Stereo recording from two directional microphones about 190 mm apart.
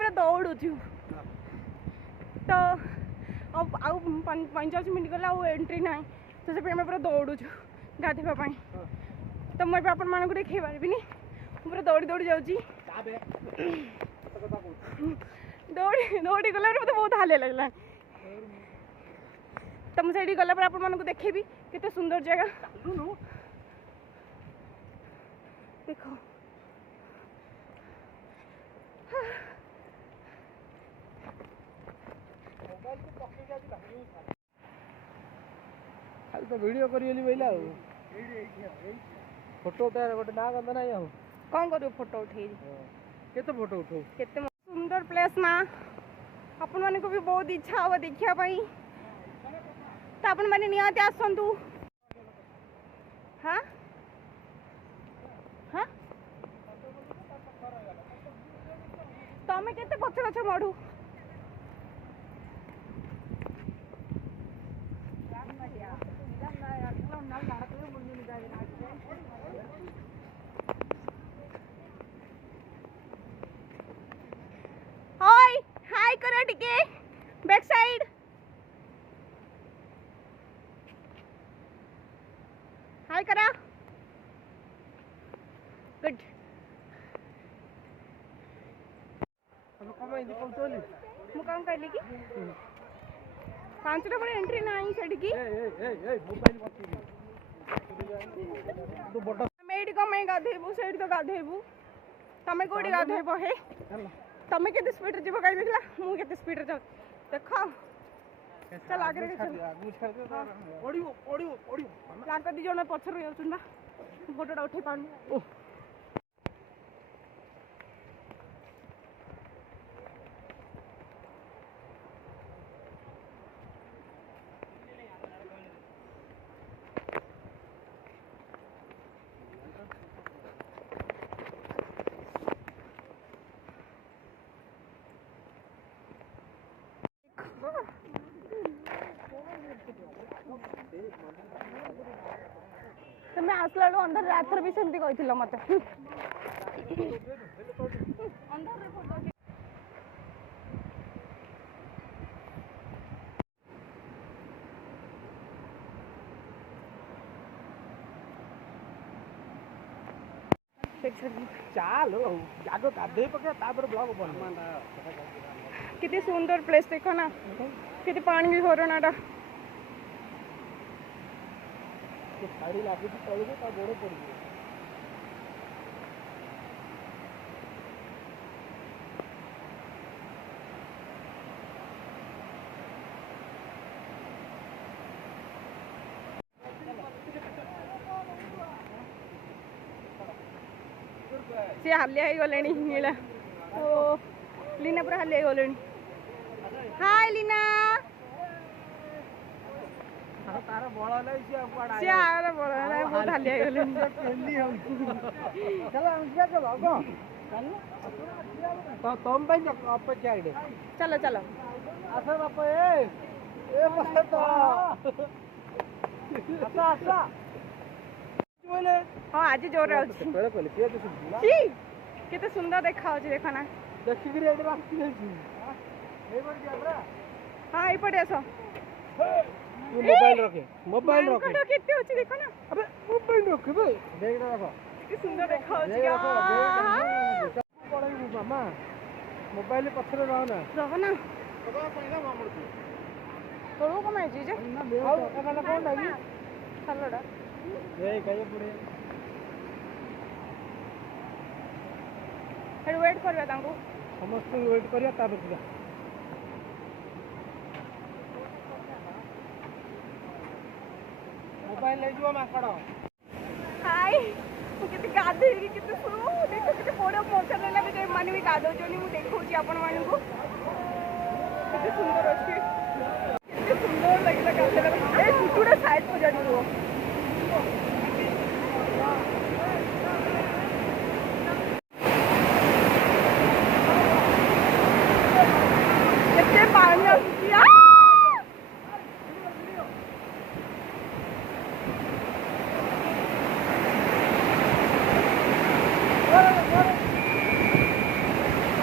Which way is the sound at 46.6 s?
10° left (ahead or behind).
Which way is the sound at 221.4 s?
Centre (ahead or behind).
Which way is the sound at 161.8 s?
40° right (ahead or behind).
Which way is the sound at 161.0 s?
Centre (ahead or behind).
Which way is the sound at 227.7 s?
10° left (ahead or behind).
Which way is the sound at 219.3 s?
10° right (ahead or behind).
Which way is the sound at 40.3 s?
25° left (ahead or behind).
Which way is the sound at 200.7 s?
20° right (ahead or behind).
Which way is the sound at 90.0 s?
Centre (ahead or behind).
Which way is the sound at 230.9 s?
45° right (ahead or behind).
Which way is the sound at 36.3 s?
50° right (ahead or behind).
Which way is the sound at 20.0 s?
10° right (ahead or behind).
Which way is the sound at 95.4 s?
15° left (ahead or behind).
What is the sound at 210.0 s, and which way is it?
Speech, 55° right (ahead or behind).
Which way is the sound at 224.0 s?
25° right (ahead or behind).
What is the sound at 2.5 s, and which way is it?
Speech, 10° right (ahead or behind).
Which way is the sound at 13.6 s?
5° left (ahead or behind).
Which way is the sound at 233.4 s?
50° right (ahead or behind).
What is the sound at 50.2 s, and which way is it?
Speech, centre (ahead or behind).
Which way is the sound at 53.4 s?
5° left (ahead or behind).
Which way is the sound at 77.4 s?
Centre (ahead or behind).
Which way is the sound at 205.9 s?
65° right (ahead or behind).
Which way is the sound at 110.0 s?
50° right (ahead or behind).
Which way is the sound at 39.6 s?
15° right (ahead or behind).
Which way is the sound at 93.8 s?
10° left (ahead or behind).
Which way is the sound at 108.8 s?
10° left (ahead or behind).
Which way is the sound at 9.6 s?
5° right (ahead or behind).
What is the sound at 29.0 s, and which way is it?
Gasp, 5° left (ahead or behind).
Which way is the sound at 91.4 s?
10° left (ahead or behind).